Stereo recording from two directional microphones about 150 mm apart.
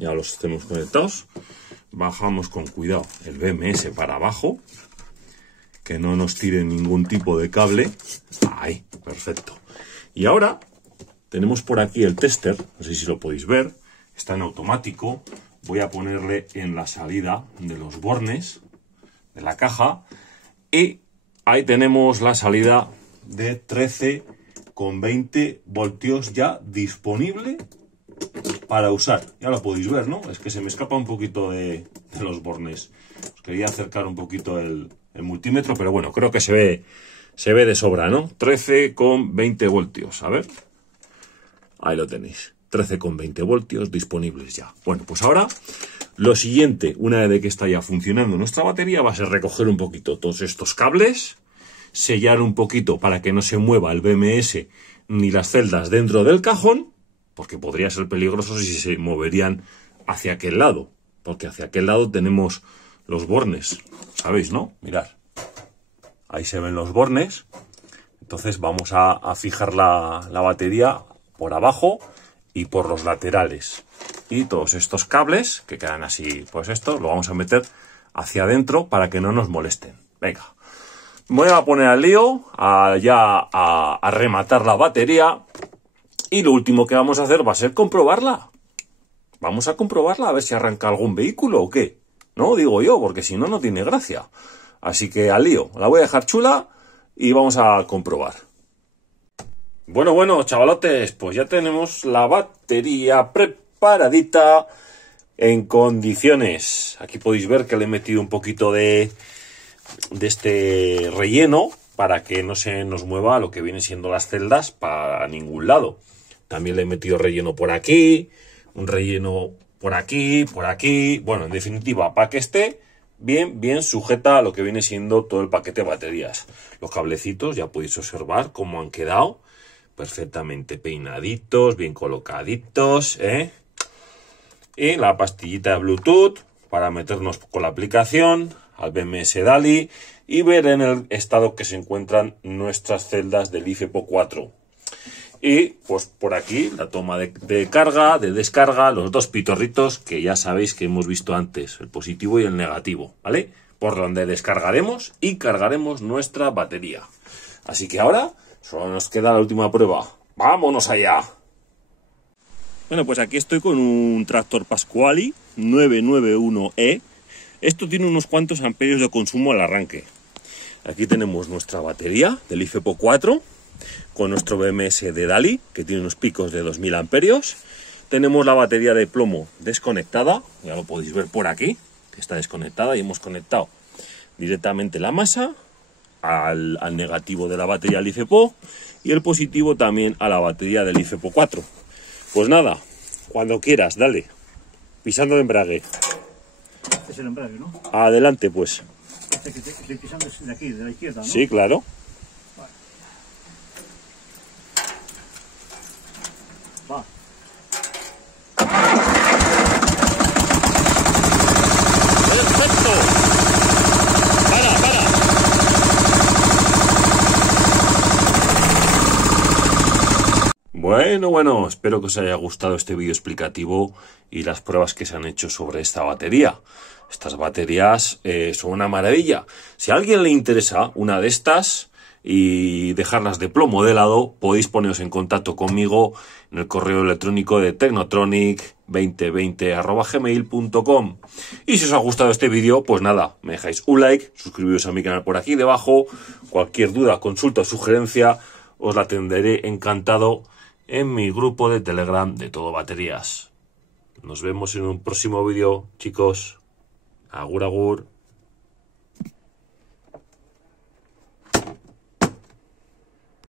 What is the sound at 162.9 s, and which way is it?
Speech, 50° left (ahead or behind).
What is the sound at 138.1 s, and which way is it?
Speech, centre (ahead or behind).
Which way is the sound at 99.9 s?
10° left (ahead or behind).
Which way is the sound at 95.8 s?
20° left (ahead or behind).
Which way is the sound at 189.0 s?
35° left (ahead or behind).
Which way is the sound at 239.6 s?
Centre (ahead or behind).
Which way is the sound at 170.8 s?
35° left (ahead or behind).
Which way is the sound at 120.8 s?
Centre (ahead or behind).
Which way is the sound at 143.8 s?
15° left (ahead or behind).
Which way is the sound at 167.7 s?
55° left (ahead or behind).